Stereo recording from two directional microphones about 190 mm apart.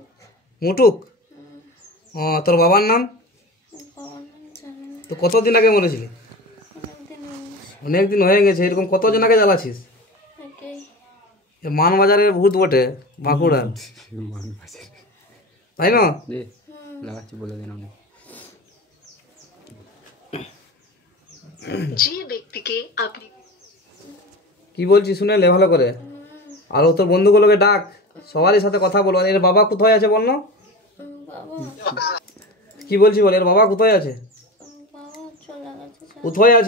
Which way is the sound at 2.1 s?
55° left (ahead or behind).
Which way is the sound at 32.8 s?
55° left (ahead or behind).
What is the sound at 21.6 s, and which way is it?
Speech, 60° left (ahead or behind).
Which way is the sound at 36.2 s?
45° left (ahead or behind).